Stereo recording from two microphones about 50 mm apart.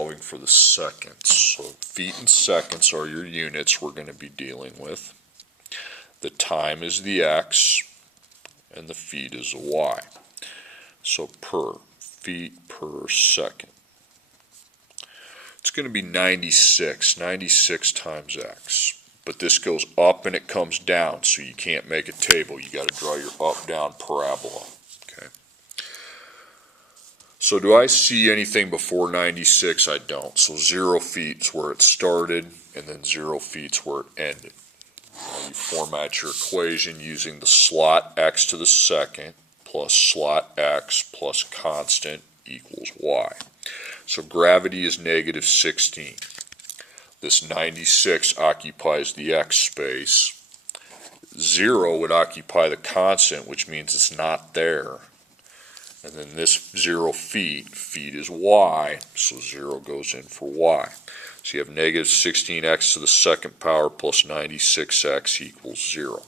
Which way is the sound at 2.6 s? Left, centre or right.
Left.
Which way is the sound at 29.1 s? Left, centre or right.
Left.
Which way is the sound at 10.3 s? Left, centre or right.
Left.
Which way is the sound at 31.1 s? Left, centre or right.
Left.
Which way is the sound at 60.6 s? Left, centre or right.
Centre.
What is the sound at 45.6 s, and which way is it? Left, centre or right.
Speech, centre.